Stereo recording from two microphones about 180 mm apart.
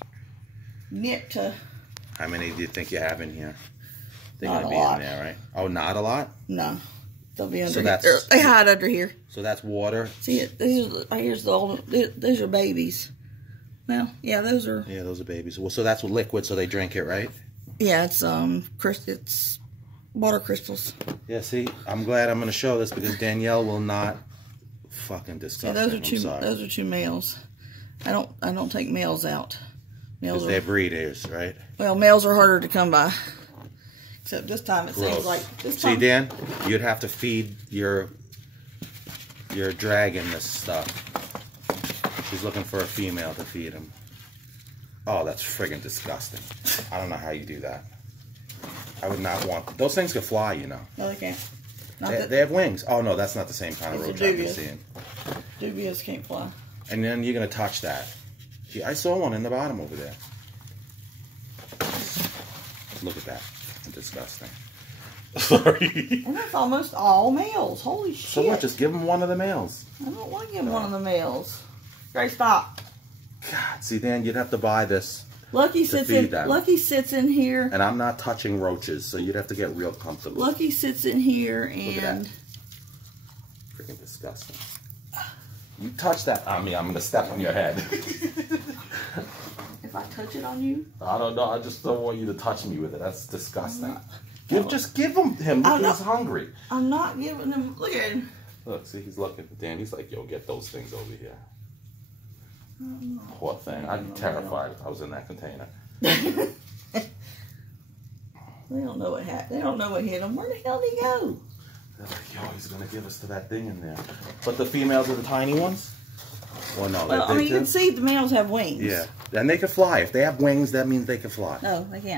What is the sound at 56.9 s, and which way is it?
Speech, 5° right (ahead or behind).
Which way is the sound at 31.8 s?
55° right (ahead or behind).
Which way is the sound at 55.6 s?
40° right (ahead or behind).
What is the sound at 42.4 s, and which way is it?
Speech, 5° right (ahead or behind).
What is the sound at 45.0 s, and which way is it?
Speech, 10° right (ahead or behind).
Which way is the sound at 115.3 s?
35° left (ahead or behind).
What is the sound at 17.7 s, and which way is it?
Speech, 65° right (ahead or behind).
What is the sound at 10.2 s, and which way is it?
Speech, 55° right (ahead or behind).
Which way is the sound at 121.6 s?
50° right (ahead or behind).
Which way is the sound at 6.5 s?
50° right (ahead or behind).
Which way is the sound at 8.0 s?
60° right (ahead or behind).